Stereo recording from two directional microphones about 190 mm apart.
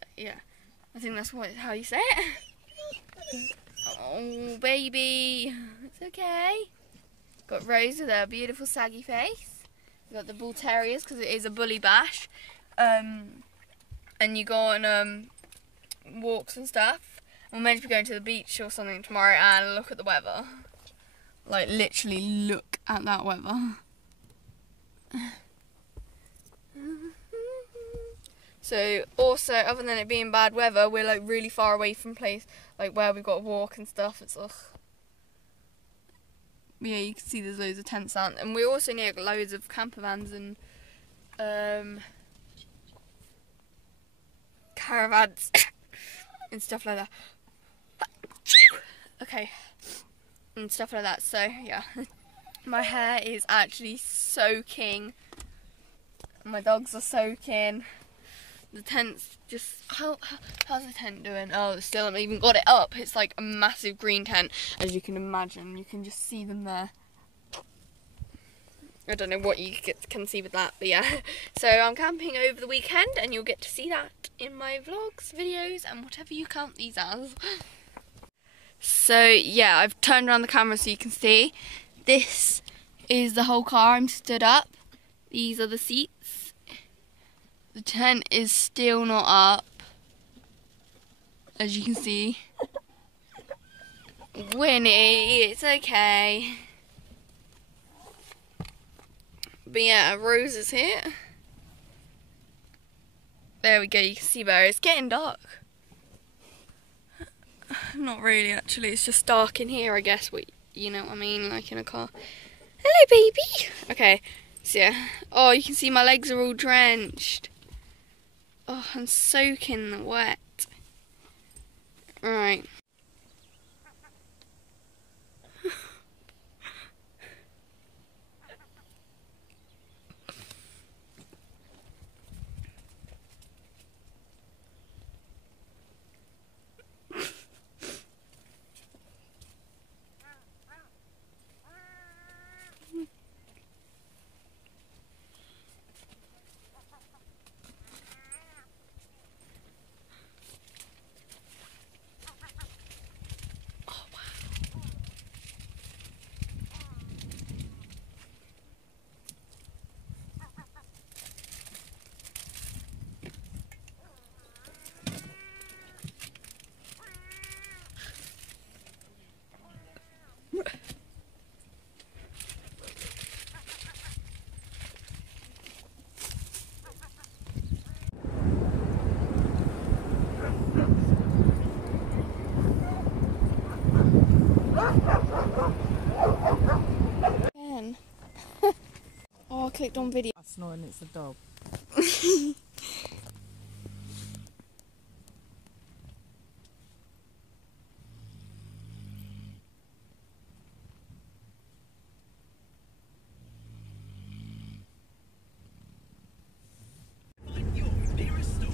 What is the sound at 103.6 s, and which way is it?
Speech, 10° right (ahead or behind).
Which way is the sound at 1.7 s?
15° right (ahead or behind).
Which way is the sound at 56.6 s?
15° right (ahead or behind).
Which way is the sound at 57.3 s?
30° right (ahead or behind).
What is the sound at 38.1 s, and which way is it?
Speech, 20° right (ahead or behind).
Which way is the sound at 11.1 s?
45° right (ahead or behind).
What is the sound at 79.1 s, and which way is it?
Speech, 10° right (ahead or behind).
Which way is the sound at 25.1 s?
15° right (ahead or behind).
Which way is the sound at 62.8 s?
10° right (ahead or behind).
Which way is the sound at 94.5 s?
10° right (ahead or behind).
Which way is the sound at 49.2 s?
20° right (ahead or behind).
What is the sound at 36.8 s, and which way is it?
Speech, 35° right (ahead or behind).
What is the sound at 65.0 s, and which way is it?
Speech, 40° left (ahead or behind).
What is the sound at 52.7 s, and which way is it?
A woman's voice, 25° right (ahead or behind).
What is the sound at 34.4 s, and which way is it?
Speech, 25° right (ahead or behind).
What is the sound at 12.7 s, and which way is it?
Speech, 60° right (ahead or behind).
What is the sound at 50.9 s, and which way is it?
A woman's voice, 10° right (ahead or behind).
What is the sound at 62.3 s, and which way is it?
A woman's voice, 25° right (ahead or behind).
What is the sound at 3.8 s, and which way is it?
Speech, 45° right (ahead or behind).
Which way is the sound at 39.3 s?
25° right (ahead or behind).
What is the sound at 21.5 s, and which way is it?
Speech, 40° right (ahead or behind).